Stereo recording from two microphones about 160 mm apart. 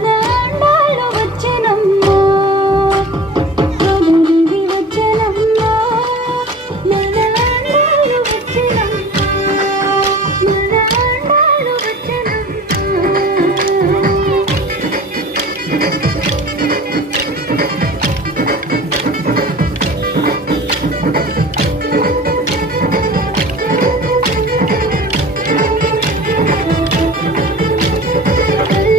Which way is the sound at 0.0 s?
30° right (ahead or behind).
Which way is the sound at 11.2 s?
60° right (ahead or behind).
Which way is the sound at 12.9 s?
65° right (ahead or behind).